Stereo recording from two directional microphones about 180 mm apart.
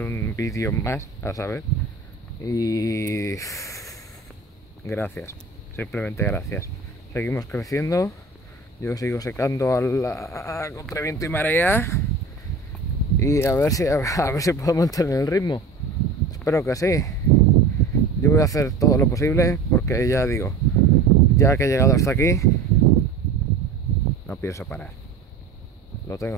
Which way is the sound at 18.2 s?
15° left (ahead or behind).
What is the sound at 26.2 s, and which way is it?
Speech, 10° left (ahead or behind).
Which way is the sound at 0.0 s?
15° left (ahead or behind).